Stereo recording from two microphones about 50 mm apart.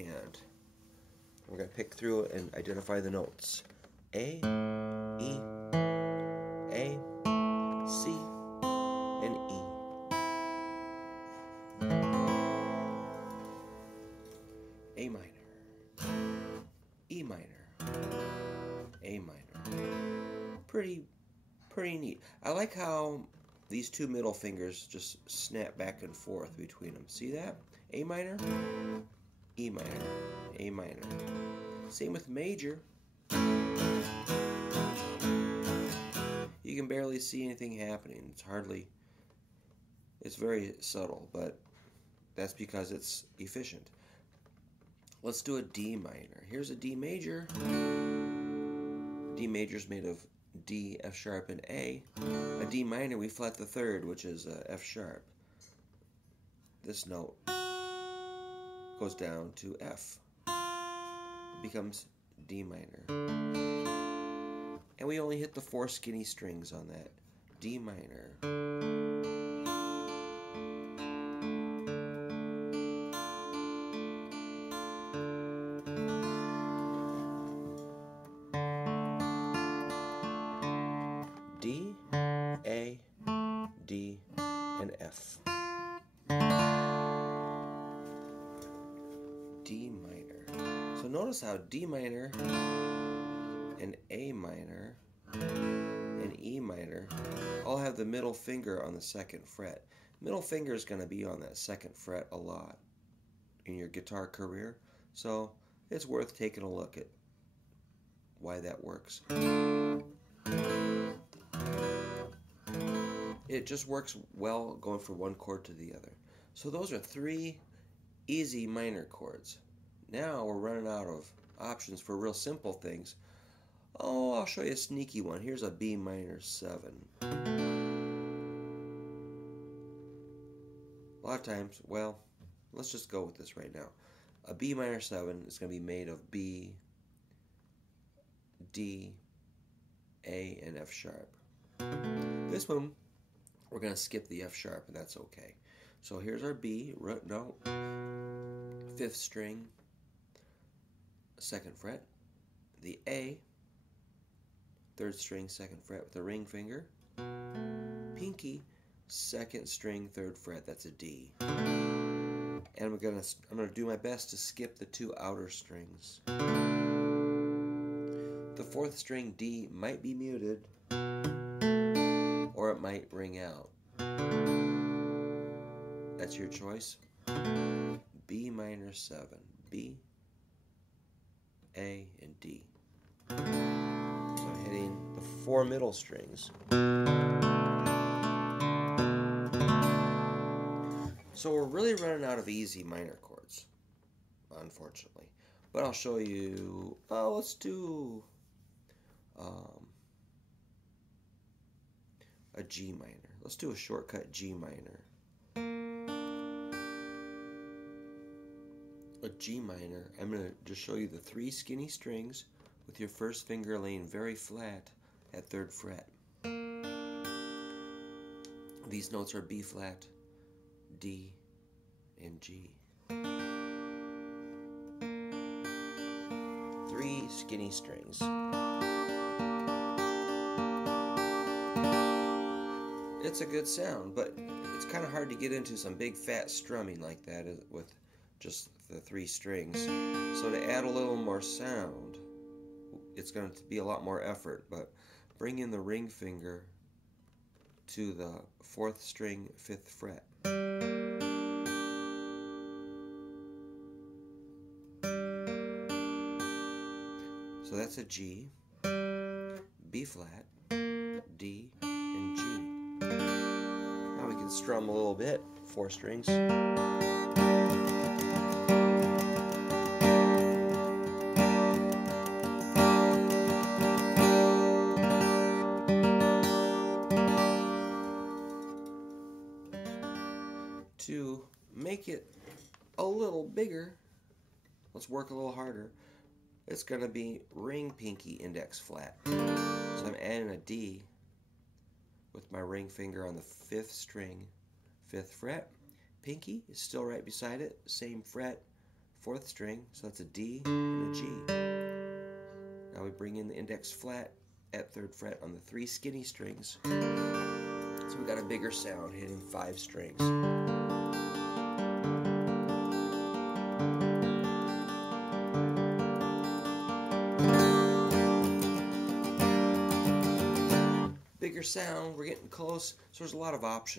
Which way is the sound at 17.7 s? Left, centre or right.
Centre.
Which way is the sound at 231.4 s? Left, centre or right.
Centre.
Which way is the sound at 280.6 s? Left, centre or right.
Right.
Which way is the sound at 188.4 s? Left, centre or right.
Centre.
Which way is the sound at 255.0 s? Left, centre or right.
Centre.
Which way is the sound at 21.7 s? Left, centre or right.
Centre.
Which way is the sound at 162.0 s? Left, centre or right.
Right.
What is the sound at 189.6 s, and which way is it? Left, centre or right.
Music, centre.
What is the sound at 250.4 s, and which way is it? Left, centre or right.
Speech, centre.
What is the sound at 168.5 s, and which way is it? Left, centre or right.
Speech, centre.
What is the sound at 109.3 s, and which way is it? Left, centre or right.
Guitar, right.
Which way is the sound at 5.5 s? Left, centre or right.
Centre.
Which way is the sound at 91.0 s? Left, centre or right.
Centre.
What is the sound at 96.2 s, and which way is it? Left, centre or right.
Speech, centre.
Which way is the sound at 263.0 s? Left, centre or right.
Centre.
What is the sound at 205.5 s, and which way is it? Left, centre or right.
Music, centre.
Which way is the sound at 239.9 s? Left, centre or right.
Centre.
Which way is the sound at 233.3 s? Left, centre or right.
Centre.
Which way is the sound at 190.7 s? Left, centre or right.
Centre.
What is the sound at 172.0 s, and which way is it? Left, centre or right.
Guitar, right.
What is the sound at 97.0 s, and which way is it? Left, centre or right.
Speech, right.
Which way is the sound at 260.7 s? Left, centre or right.
Centre.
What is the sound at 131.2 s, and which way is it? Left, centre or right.
Speech, centre.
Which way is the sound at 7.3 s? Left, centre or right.
Centre.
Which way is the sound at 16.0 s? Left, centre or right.
Centre.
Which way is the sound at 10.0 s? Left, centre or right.
Centre.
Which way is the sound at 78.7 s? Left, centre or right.
Centre.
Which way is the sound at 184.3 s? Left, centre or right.
Centre.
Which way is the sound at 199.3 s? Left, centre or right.
Centre.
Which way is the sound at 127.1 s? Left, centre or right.
Centre.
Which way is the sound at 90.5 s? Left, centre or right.
Centre.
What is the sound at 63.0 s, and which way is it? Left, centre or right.
Music, centre.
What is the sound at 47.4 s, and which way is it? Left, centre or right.
Guitar, centre.